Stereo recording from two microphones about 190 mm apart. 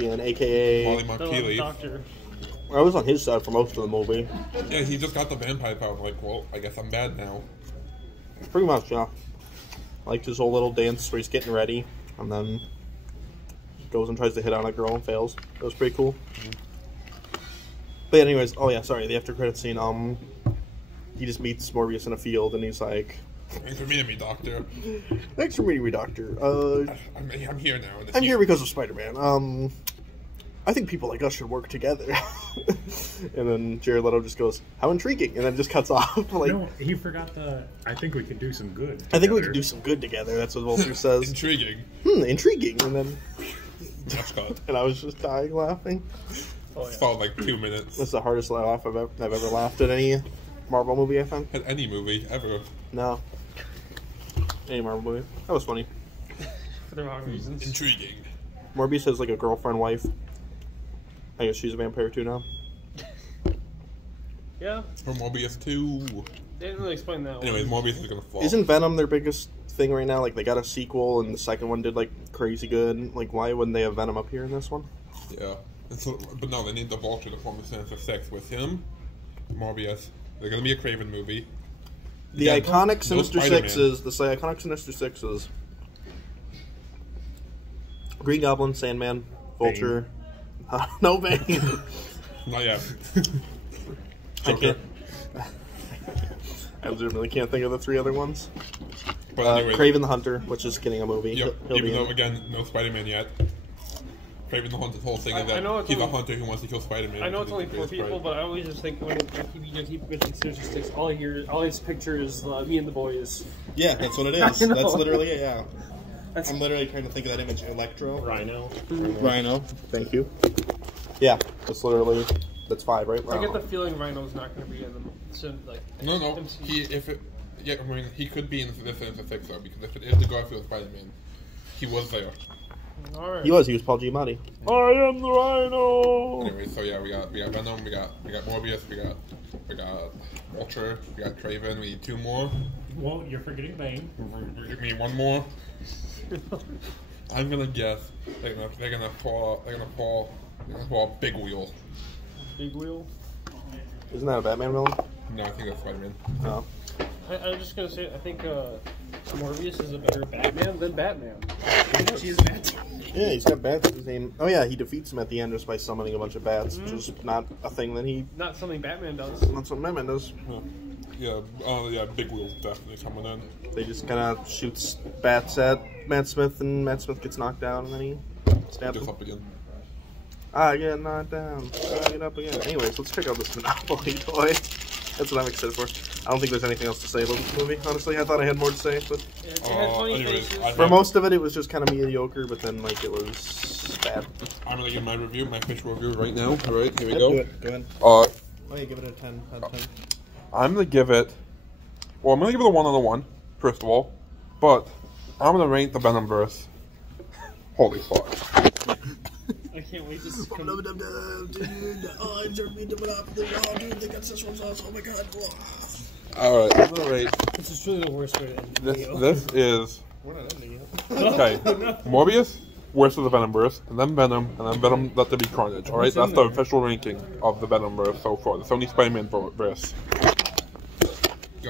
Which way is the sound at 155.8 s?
65° left (ahead or behind).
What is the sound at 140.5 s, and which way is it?
Speech, 85° left.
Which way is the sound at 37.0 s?
55° right (ahead or behind).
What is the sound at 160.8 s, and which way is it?
Speech, 20° right (ahead or behind).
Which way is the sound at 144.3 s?
55° left (ahead or behind).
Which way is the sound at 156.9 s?
5° left (ahead or behind).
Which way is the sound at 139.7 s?
70° left (ahead or behind).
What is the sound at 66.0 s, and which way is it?
A man's voice, 5° left (ahead or behind).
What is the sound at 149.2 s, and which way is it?
Speech, 70° left (ahead or behind).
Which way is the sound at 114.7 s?
80° left.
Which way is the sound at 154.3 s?
15° right (ahead or behind).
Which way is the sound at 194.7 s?
45° left (ahead or behind).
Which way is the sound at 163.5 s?
10° right (ahead or behind).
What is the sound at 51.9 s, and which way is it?
A man's voice, 40° left (ahead or behind).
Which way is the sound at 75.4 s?
35° left (ahead or behind).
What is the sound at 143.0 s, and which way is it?
Speech, 55° right (ahead or behind).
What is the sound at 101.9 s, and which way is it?
A man's voice, 40° left (ahead or behind).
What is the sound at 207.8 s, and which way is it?
Speech, centre (ahead or behind).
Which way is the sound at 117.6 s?
45° left (ahead or behind).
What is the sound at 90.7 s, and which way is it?
Speech, centre (ahead or behind).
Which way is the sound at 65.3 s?
35° left (ahead or behind).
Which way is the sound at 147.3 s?
55° left (ahead or behind).